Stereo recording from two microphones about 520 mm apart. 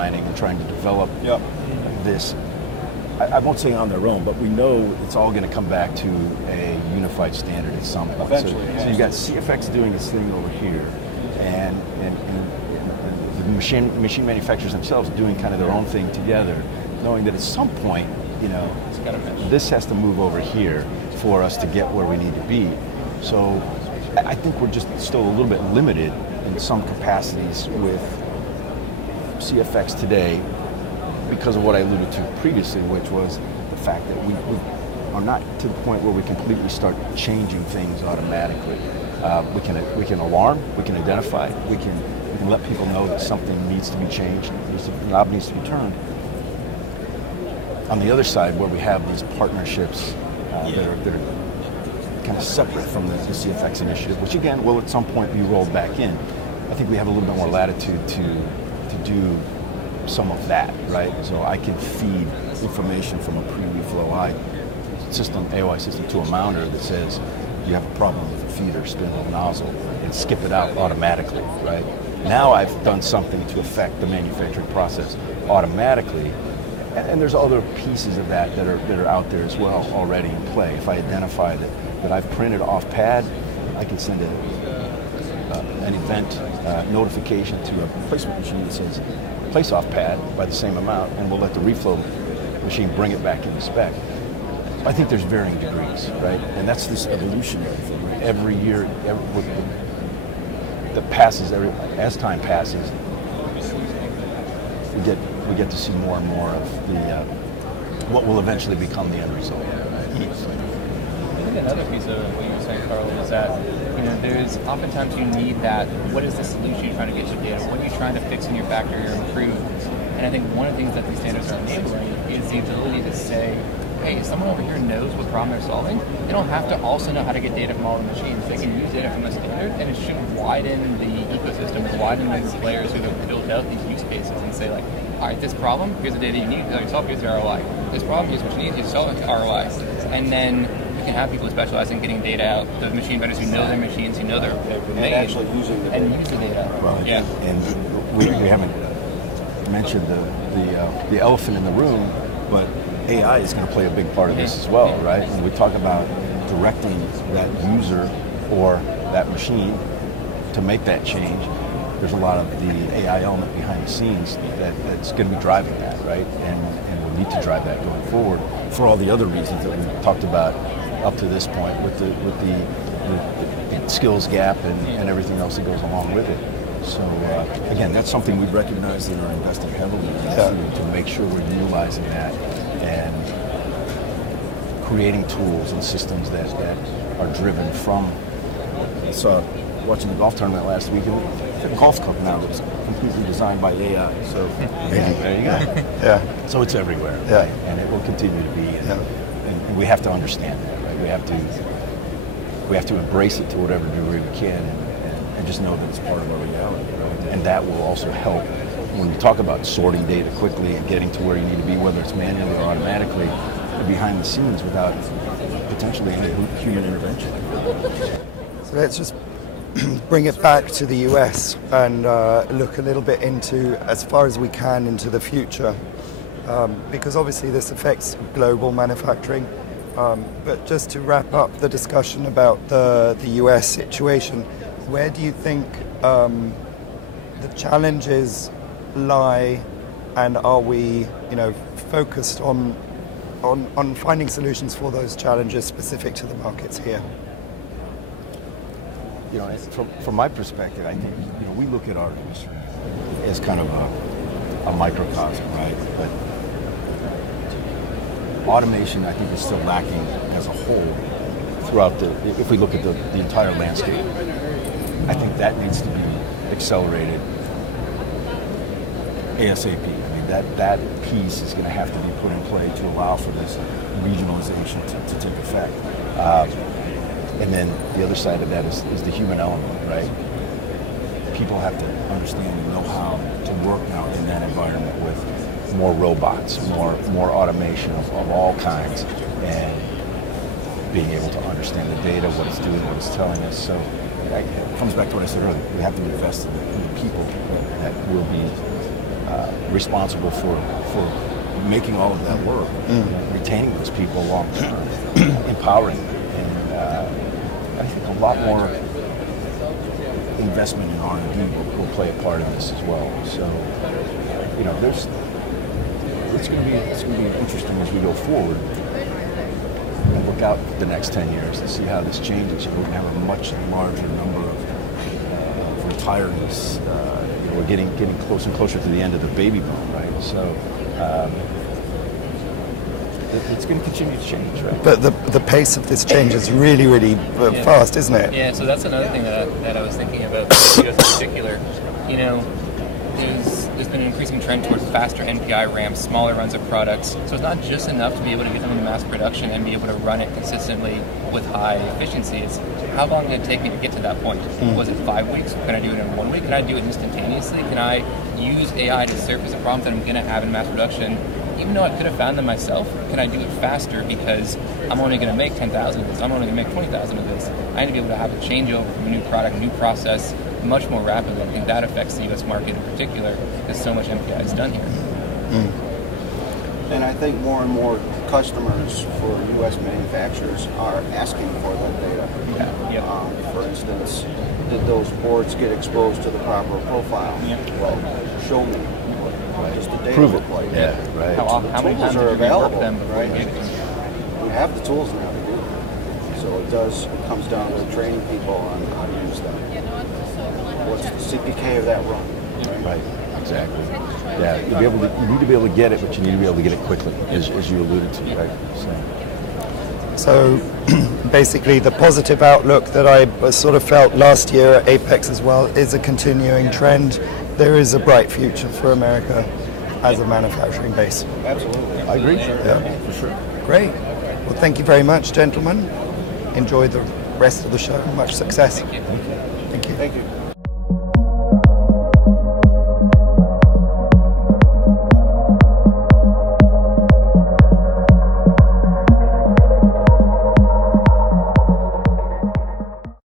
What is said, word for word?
and trying to develop yep. this, I, I won't say on their own, but we know it's all going to come back to a unified standard at some point. Eventually, so, yeah. so you've got C F X doing its thing over here, and, and, and the machine machine manufacturers themselves doing kind of their own thing together, knowing that at some point, you know, this has to move over here for us to get where we need to be. So I think we're just still a little bit limited in some capacities with C F X today because of what I alluded to previously, which was the fact that we, we are not to the point where we completely start changing things automatically. Uh, we can we can alarm, we can identify, we can, we can let people know that something needs to be changed, the knob needs to be turned. On the other side, where we have these partnerships uh, yeah. that, are, that are kind of separate from the, the C F X initiative, which again will at some point be rolled back in, I think we have a little bit more latitude to to do some of that, right? So I can feed information from a pre-reflow eye system, A O I system, to a mounter that says you have a problem with a feeder spindle nozzle and skip it out automatically, right? Now I've done something to affect the manufacturing process automatically, and, and there's other pieces of that that are that are out there as well already in play. If I identify that, that I've printed off pad, I can send a Uh, an event uh, notification to a replacement machine that says place off pad by the same amount, and we'll let the reflow machine bring it back into spec. I think there's varying degrees, right? And that's this evolutionary thing. Right? Every year, every, that passes, every, as time passes, we get we get to see more and more of the uh, what will eventually become the end result. Right? I think another piece of what you were saying, Carl, is that you know there's oftentimes you need that. What is the solution you're trying to get to data? What are you trying to fix in your factory or improve? And I think one of the things that these standards are enabling is the ability to say, hey, someone over here knows what problem they're solving. They don't have to also know how to get data from all the machines. They can use data from the standard, and it should widen the ecosystem, widen the players who have built out these use cases and say, like, all right, this problem, here's the data you need, you solve, here's the R O I. This problem, here's what you need, you solve the R O I. And then you can have people who specialize in getting data out, the machine vendors who know their machines, who know their and actually using the and data. use the data. Well, yeah. And we, we haven't mentioned the the, uh, the elephant in the room, but A I is going to play a big part of this as well, right? When we talk about directing that user or that machine to make that change, there's a lot of the A I element behind the scenes that, that's going to be driving that, right? And, and we'll need to drive that going forward for all the other reasons that we've talked about up to this point with the with the, the, the skills gap and, and everything else that goes along with it. So uh, again, that's something we've recognized and are investing heavily in yeah. to, to make sure we're utilizing that and creating tools and systems that, that are driven from. I saw watching the golf tournament last week, and the golf club now that's completely designed by A I. So yeah, there you go. Yeah. So it's everywhere. Yeah. Right? And it will continue to be. And, yeah. and we have to understand that, right? We have to we have to embrace it to whatever degree we can, and, and, and just know that it's part of our reality, right? And that will also help. When we talk about sorting data quickly and getting to where you need to be, whether it's manually or automatically, behind the scenes without potentially any human intervention. So let's just bring it back to the U S and uh, look a little bit into, as far as we can, into the future. Um, because obviously this affects global manufacturing. Um, but just to wrap up the discussion about the, the U S situation, where do you think um, The challenges lie, and are we, you know, focused on on on finding solutions for those challenges specific to the markets here? You know, from from my perspective, I think, you know, we look at our industry as kind of a, a microcosm, right? But automation, I think, is still lacking as a whole throughout the. If we look at the, the entire landscape, I think that needs to be accelerated ASAP. I mean, that that piece is going to have to be put in play to allow for this regionalization to, to take effect. Um, And then the other side of that is, is the human element, right? People have to understand and know how to work now in that environment with more robots, more more automation of, of all kinds, and being able to understand the data, what it's doing, what it's telling us. So it comes back to what I said earlier. We have to invest in the, in the people that, that will be uh, responsible for for making all of that work, mm. retaining those people long term, empowering them. And uh, I think a lot more investment in R and D will, will play a part in this as well. So, you know, there's it's going to be it's going to be interesting as we go forward and look out the next ten years to see how this changes. We're going to have a much larger number of uh, retirees. Uh, you know, we're getting getting closer and closer to the end of the baby boom, right? So. Um, It's going to continue to change, right? But the the pace of this change is really, really uh, yeah. fast, isn't it? Yeah, so that's another thing that I, that I was thinking about in particular. You know, there's, there's been an increasing trend towards faster N P I ramps, smaller runs of products. So it's not just enough to be able to get them into mass production and be able to run it consistently with high efficiency. It's how long did it take me to get to that point? Mm. Was it five weeks? Can I do it in one week? Can I do it instantaneously? Can I use A I to surface a problem that I'm going to have in mass production? Even though I could have found them myself, can I do it faster because I'm only going to make ten thousand of this, I'm only going to make twenty thousand of this. I need to be able to have a changeover from a new product, new process, much more rapidly. I think that affects the U S market in particular because so much N P I is done here. Mm. And I think more and more customers for U S manufacturers are asking for that data. Yeah. Yep. Um, for instance, did those boards get exposed to the proper profile? Yep. Well, show me. Right. Just the data Prove it. Like yeah, right. How, so how many times are available? Them right? We have the tools now to do it. So it does. It comes down to training people on how to use them. What's the C P K of that run? Right. right. Exactly. Yeah. You'll be able to, you need to be able to get it, but you need to be able to get it quickly, as, as you alluded to, right? So, so basically, the positive outlook that I sort of felt last year at APEX as well is a continuing trend. There is a bright future for America as a manufacturing base. Absolutely. I agree. Yeah. For sure. Great. Well, thank you very much, gentlemen. Enjoy the rest of the show. Much success. Thank you. Thank you. Thank you.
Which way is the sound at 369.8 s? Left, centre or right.
Right.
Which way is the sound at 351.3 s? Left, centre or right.
Right.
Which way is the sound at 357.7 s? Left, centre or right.
Right.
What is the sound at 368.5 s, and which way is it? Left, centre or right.
Speech, right.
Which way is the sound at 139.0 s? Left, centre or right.
Right.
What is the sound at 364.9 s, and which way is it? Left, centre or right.
Speech, right.